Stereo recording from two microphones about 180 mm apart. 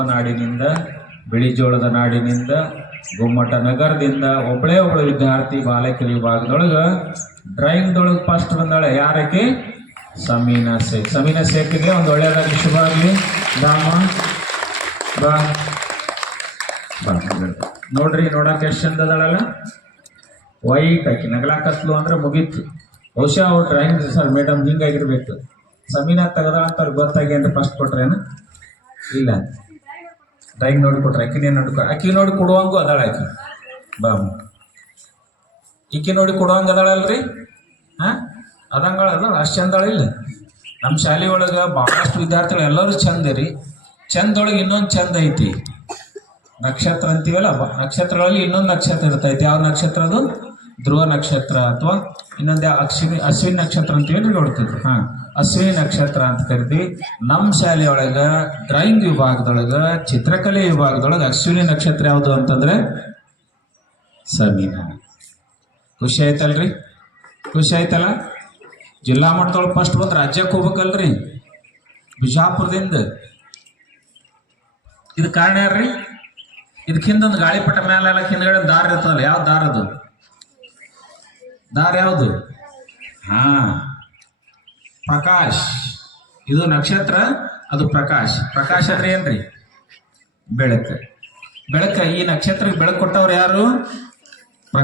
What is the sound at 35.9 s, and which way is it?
A man's voice, 35° left (ahead or behind).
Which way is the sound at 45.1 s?
80° left.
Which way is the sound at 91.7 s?
40° left (ahead or behind).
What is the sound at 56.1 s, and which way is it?
A man's voice, 30° left (ahead or behind).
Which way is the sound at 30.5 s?
35° left (ahead or behind).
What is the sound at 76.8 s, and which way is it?
A man's voice, 80° left.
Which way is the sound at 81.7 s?
65° left (ahead or behind).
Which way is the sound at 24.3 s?
40° left (ahead or behind).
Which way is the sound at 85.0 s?
40° left (ahead or behind).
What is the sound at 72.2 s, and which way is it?
A man's voice, 35° left (ahead or behind).